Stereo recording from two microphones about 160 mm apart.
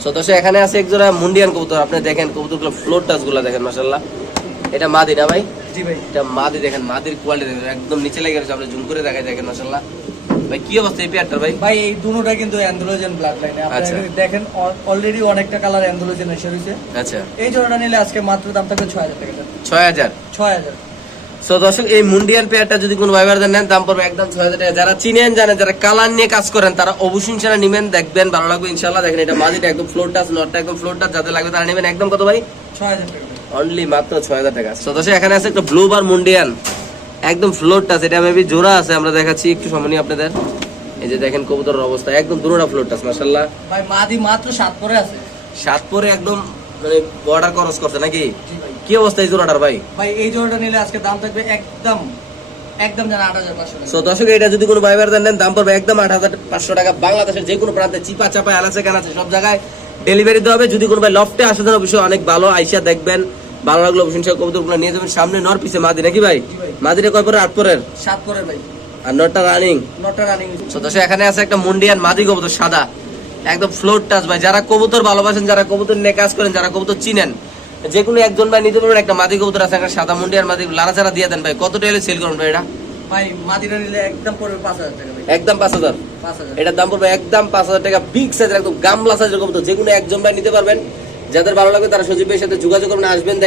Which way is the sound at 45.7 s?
5° right (ahead or behind).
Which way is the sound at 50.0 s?
35° right (ahead or behind).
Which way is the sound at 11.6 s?
35° right (ahead or behind).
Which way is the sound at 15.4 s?
45° right (ahead or behind).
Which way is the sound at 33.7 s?
10° right (ahead or behind).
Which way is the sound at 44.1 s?
50° right (ahead or behind).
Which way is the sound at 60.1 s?
10° right (ahead or behind).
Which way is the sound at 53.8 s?
15° right (ahead or behind).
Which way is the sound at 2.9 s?
5° right (ahead or behind).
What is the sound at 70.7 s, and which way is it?
A man's voice, centre (ahead or behind).